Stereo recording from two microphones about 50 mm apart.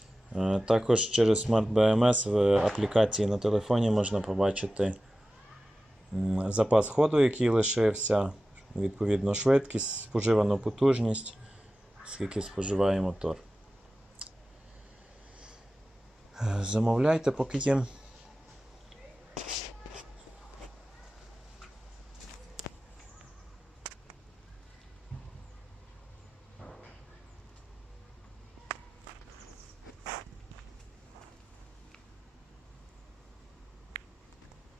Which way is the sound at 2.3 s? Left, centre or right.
Centre.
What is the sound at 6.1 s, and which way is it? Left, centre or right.
Speech, centre.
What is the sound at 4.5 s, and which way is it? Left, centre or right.
Speech, right.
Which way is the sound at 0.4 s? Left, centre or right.
Centre.